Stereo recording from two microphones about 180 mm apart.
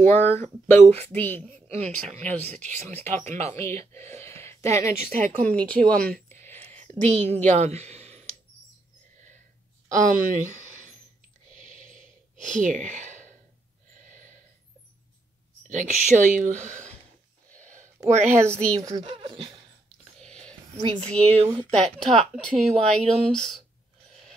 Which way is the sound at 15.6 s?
45° right (ahead or behind).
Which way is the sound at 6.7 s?
35° right (ahead or behind).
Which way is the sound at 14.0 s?
45° right (ahead or behind).